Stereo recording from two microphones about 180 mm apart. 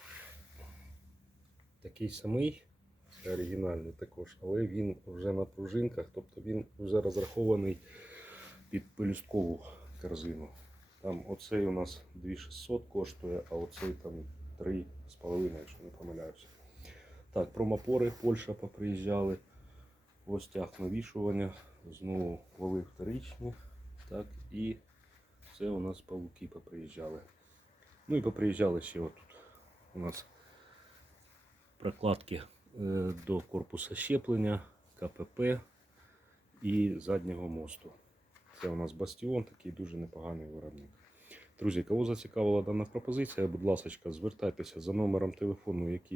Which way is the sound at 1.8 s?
5° right (ahead or behind).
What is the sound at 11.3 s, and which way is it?
Speech, centre (ahead or behind).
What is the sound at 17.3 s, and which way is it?
Speech, 5° right (ahead or behind).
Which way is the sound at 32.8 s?
20° right (ahead or behind).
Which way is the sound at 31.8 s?
35° right (ahead or behind).